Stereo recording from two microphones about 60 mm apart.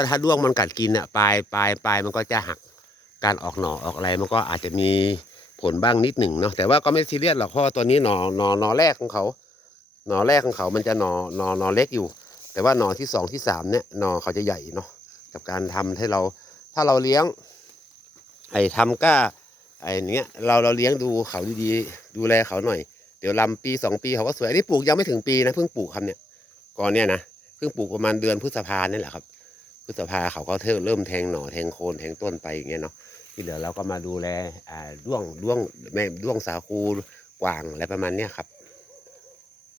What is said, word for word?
ถ้าด้วงมันกัดกินอ่ะปลายปลายปลายมันก็จะหักการออกหน่อออกอะไรมันก็อาจจะมีผลบ้างนิดหนึ่งเนาะแต่ว่าก็ไม่ซีเรียสหรอกเพราะตัวนี้หน่อหน่อหน่อแรกของเขาหน่อแรกของเขามันจะหน่อหน่อหน่อเล็กอยู่แต่ว่าหน่อที่สองที่สามเนี่ยหน่อเขาจะใหญ่เนาะกับการทำให้เราถ้าเราเลี้ยงไอ้ทำก้าไอ้เนี้ยเราเราเลี้ยงดูเขาดีๆดูแลเขาหน่อยเดี๋ยวลำปีสองปีเขาก็สวยอันนี้ปลูกยังไม่ถึงปีนะเพิ่งปลูกครับเนี่ยก่อนเนี่ยนะเพิ่งปลูกประมาณเดือนพฤษภาเนี่ยแหละครับพฤษภาเขาก็เริ่มแทงหน่อแทงโคนแทงต้นไปอย่างเงี้ยเนาะที่เหลือเราก็มาดูแลอ่าด้วงด้วงแม่ด้วงสาคูกวางอะไรประมาณเนี้ยครับ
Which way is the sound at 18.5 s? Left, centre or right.
Centre.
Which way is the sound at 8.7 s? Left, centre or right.
Left.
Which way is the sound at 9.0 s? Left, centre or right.
Left.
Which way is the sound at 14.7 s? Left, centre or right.
Left.